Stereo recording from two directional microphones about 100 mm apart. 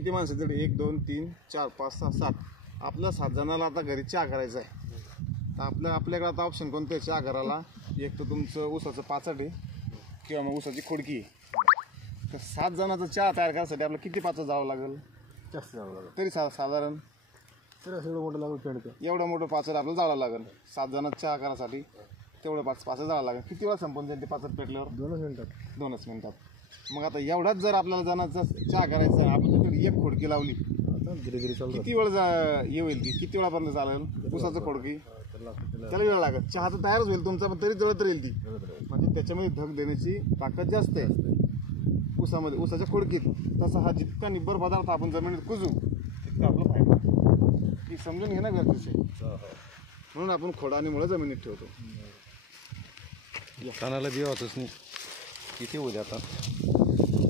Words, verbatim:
किती माणसं तिकडे? एक दोन तीन चार पाच सहा सात. आपल्या सात जणाला आता घरी चहा करायचा आहे. तर आपल्या आपल्याकडे आता ऑप्शन कोणतं आहे चहा करायला? एक तर तुमचं ऊसाचं पाचट आहे किंवा मग ऊसाची खोडकी आहे. तर सात जणांचा चहा तयार करायसाठी आपल्याला किती पाचट जावं लागेल? जास्त जावं लागेल. तरी सा साधारण तर एवढं मोठं लागेल. एवढं मोठं पाचट आपल्याला जावं लागेल सात जणांचा चहा करायसाठी. तेवढं पाच पाचट जावं लागेल. किती वेळा संपून जाईल ते पाचट पेटल्यावर? दोनच मिनिटात. दोनच मिनिटात. मग आता एवढाच जर आपल्याला जणांचा चहा करायचा आपण तिकडे एक खोडकी लावली किती वेळ हे होईल? ती किती वेळापर्यंत चालेल? ऊसाचं खोडकी त्याला वेळ लागत. चहा तर तयारच होईल तुमचा पण तरी जळत राहील ती. म्हणजे त्याच्यामध्ये धग देण्याची ताकद जास्त आहे ऊसामध्ये, ऊसाच्या खोडकीत. तसा हा जितका निब्बर पदार्थ आपण जमिनीत कुजू तितका आपला फायदा ही समजून घेणं गरजेचं आहे. म्हणून आपण खोड आणि मुळं जमिनीत ठेवतो. कानाला बिया होतच नाही किती होऊ द्या आता.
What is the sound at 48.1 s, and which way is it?
Speech, 75° right (ahead or behind).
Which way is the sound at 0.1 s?
50° right (ahead or behind).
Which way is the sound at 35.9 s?
50° right (ahead or behind).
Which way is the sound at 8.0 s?
70° right (ahead or behind).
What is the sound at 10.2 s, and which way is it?
Speech, 90° right.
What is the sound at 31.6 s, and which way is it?
Speech, 55° right (ahead or behind).